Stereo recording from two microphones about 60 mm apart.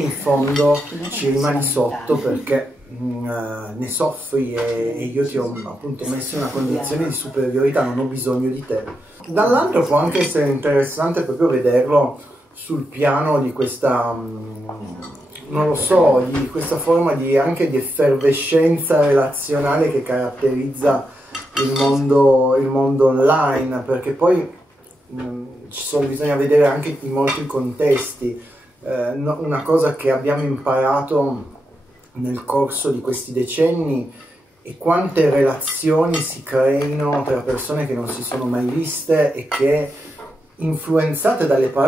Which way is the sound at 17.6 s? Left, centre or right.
Right.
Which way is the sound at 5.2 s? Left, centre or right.
Right.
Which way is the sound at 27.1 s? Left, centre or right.
Centre.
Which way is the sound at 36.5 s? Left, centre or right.
Right.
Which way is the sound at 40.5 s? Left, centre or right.
Right.